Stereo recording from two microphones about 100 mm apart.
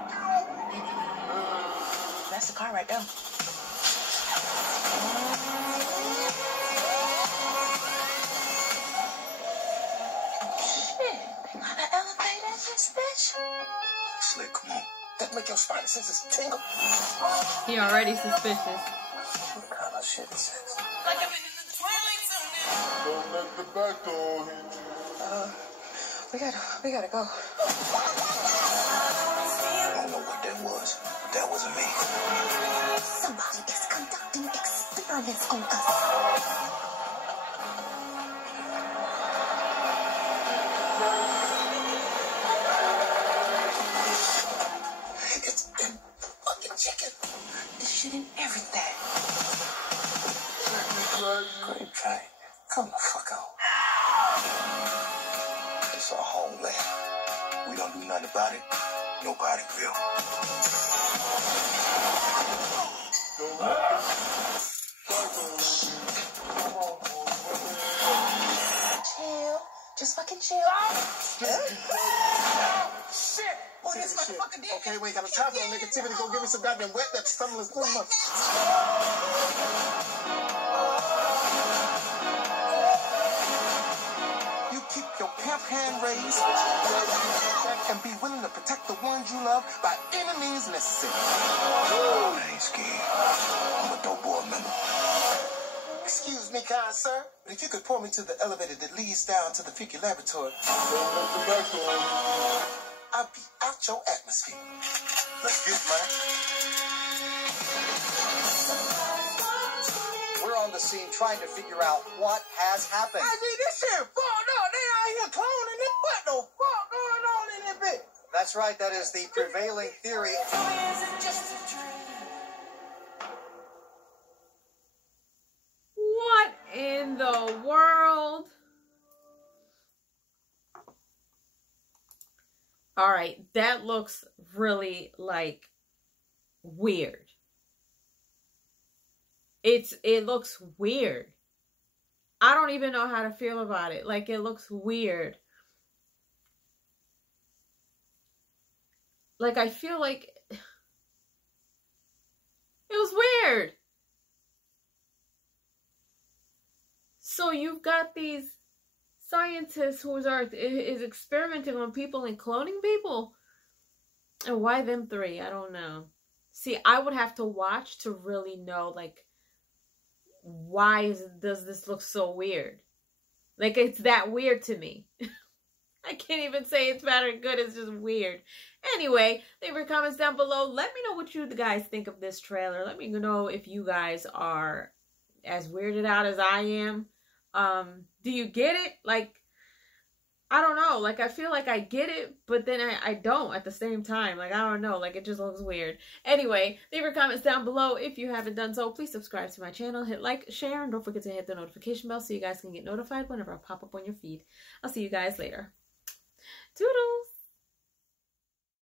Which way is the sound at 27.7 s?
20° right (ahead or behind).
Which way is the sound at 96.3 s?
20° right (ahead or behind).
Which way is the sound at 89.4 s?
20° right (ahead or behind).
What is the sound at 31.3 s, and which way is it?
Speech, 20° right (ahead or behind).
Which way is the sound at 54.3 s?
20° right (ahead or behind).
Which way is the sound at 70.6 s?
20° right (ahead or behind).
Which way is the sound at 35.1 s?
20° right (ahead or behind).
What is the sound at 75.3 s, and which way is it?
Music, 20° right (ahead or behind).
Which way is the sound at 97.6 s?
20° right (ahead or behind).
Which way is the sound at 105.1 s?
20° right (ahead or behind).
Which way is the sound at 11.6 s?
20° right (ahead or behind).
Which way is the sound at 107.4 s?
20° right (ahead or behind).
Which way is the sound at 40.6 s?
20° right (ahead or behind).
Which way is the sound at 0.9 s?
20° right (ahead or behind).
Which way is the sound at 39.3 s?
20° right (ahead or behind).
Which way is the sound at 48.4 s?
20° right (ahead or behind).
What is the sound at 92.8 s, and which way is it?
Music, 20° right (ahead or behind).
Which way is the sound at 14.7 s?
20° right (ahead or behind).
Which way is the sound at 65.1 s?
20° right (ahead or behind).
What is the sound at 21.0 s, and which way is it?
Music, 20° right (ahead or behind).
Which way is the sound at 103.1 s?
20° right (ahead or behind).